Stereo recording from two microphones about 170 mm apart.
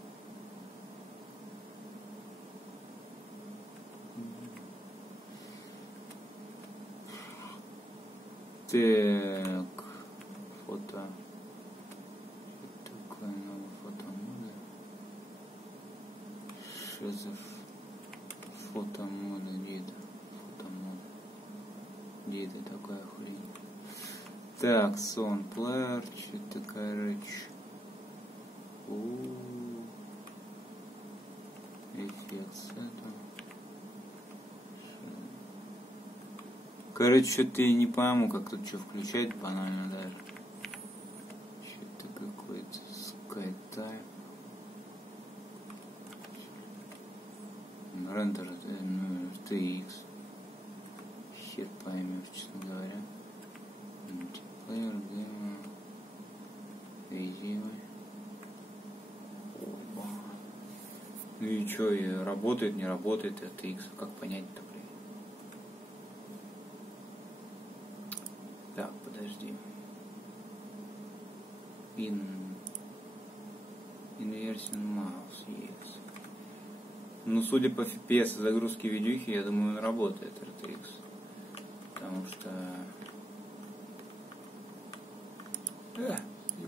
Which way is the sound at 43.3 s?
15° left (ahead or behind).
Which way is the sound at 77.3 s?
10° left (ahead or behind).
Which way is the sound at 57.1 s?
20° left (ahead or behind).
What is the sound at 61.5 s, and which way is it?
Speech, 10° left (ahead or behind).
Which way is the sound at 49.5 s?
15° left (ahead or behind).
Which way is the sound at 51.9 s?
20° left (ahead or behind).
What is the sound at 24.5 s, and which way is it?
Speech, 15° left (ahead or behind).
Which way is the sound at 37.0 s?
20° left (ahead or behind).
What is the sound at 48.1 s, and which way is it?
A man's voice, 20° left (ahead or behind).